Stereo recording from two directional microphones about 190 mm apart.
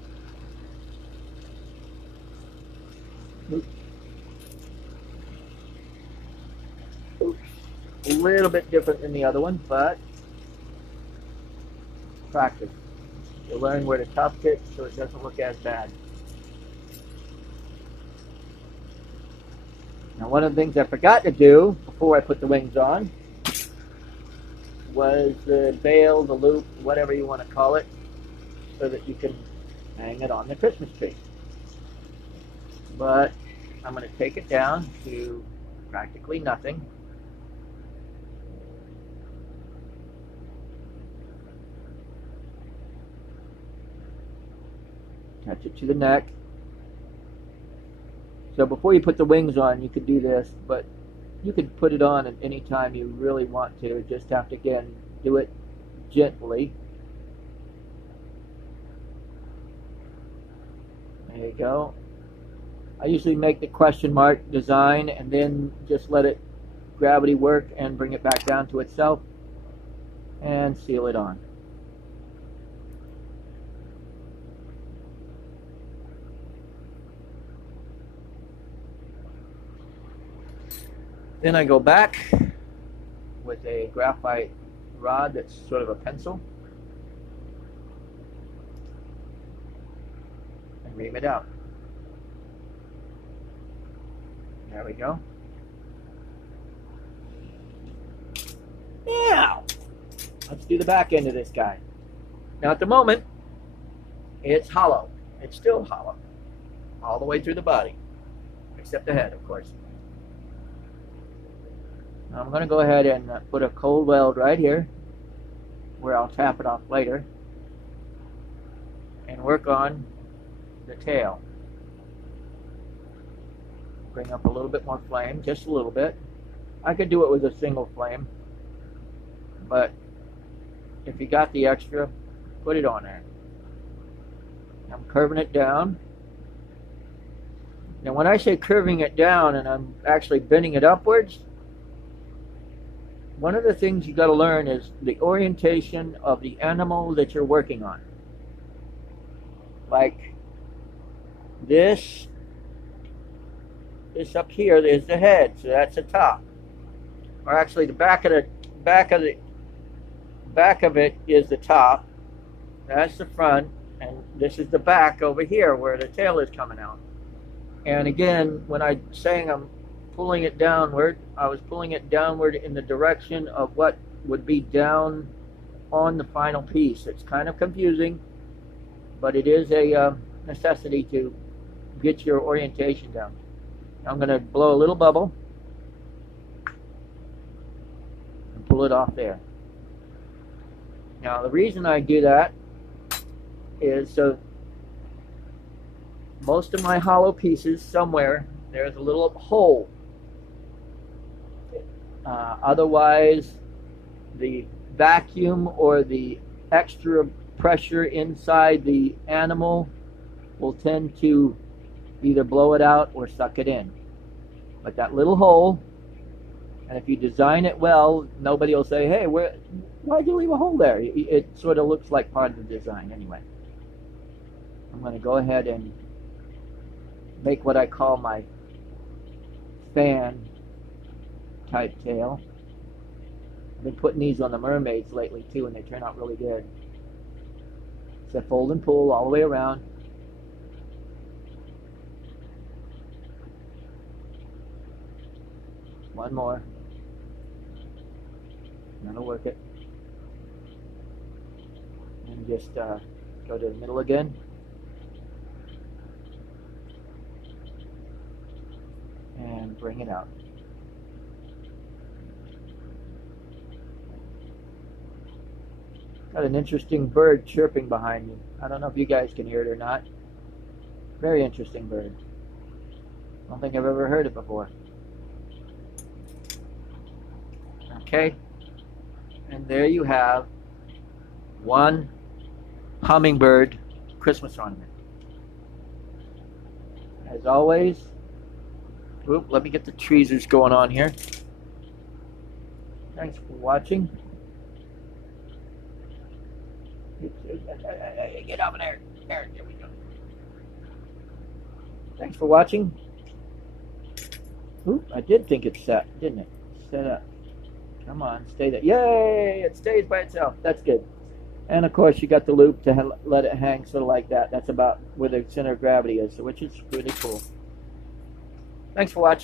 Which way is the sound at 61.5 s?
25° right (ahead or behind).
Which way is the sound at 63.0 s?
30° right (ahead or behind).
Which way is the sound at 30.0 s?
35° right (ahead or behind).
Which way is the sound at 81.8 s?
35° left (ahead or behind).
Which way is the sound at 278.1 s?
10° left (ahead or behind).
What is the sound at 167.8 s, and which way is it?
Speech, 20° right (ahead or behind).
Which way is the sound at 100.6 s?
35° right (ahead or behind).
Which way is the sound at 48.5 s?
25° right (ahead or behind).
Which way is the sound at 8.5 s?
10° right (ahead or behind).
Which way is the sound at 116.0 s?
20° right (ahead or behind).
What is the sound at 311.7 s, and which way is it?
Speech, 40° right (ahead or behind).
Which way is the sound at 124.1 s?
25° right (ahead or behind).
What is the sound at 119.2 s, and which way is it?
Speech, 10° right (ahead or behind).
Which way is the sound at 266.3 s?
30° right (ahead or behind).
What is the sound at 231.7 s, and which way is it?
Speech, 35° right (ahead or behind).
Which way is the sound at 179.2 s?
25° right (ahead or behind).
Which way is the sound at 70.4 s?
30° right (ahead or behind).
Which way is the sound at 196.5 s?
15° right (ahead or behind).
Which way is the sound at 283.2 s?
45° left (ahead or behind).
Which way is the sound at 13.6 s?
10° right (ahead or behind).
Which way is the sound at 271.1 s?
30° right (ahead or behind).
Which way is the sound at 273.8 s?
25° right (ahead or behind).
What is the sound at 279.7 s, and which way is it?
Speech, centre (ahead or behind).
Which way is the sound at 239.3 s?
30° right (ahead or behind).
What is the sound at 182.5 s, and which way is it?
Speech, 25° right (ahead or behind).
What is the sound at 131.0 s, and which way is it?
Speech, 25° right (ahead or behind).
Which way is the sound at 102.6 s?
10° right (ahead or behind).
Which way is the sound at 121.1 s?
20° right (ahead or behind).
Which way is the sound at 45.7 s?
30° right (ahead or behind).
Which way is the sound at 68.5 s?
30° right (ahead or behind).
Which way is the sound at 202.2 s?
30° right (ahead or behind).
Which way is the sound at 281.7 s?
10° left (ahead or behind).